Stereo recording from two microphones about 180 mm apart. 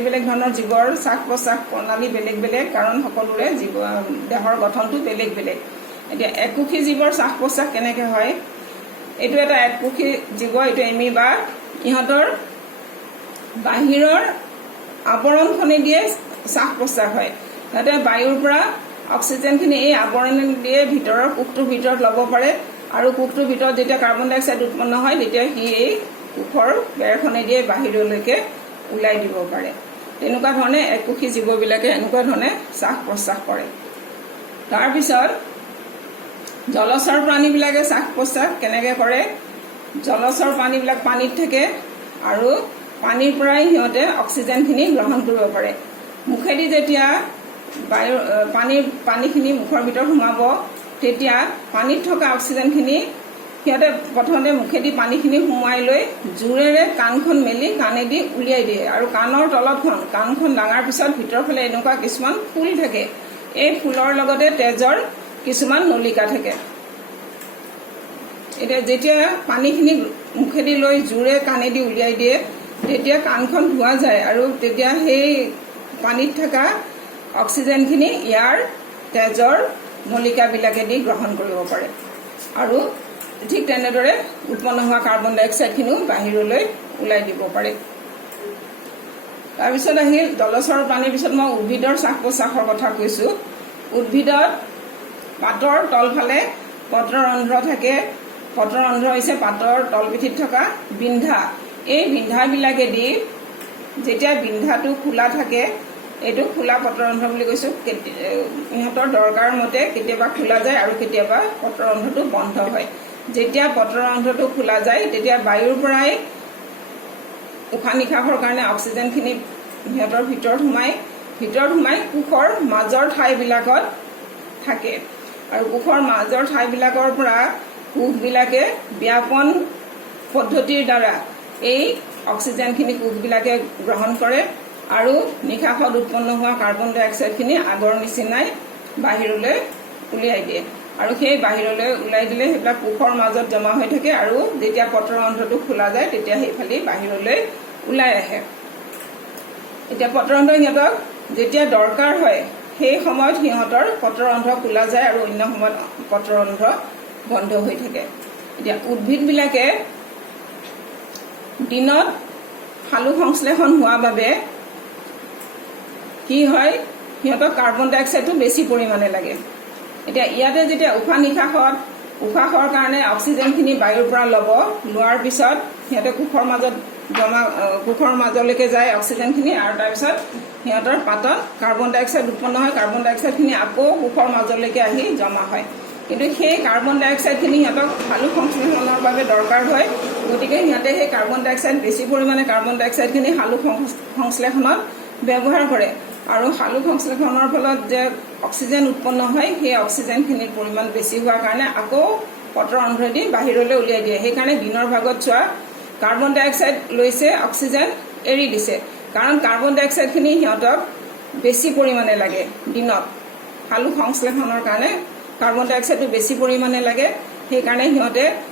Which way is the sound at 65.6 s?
55° right (ahead or behind).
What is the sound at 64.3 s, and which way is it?
A woman's voice, 55° right (ahead or behind).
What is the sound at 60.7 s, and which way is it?
A woman's voice, 55° right (ahead or behind).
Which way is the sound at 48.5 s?
55° right (ahead or behind).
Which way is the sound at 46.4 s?
60° right (ahead or behind).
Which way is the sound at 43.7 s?
55° right (ahead or behind).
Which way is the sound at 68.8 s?
55° right (ahead or behind).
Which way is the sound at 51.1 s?
55° right (ahead or behind).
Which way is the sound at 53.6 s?
55° right (ahead or behind).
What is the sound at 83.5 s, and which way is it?
A woman's voice, 55° right (ahead or behind).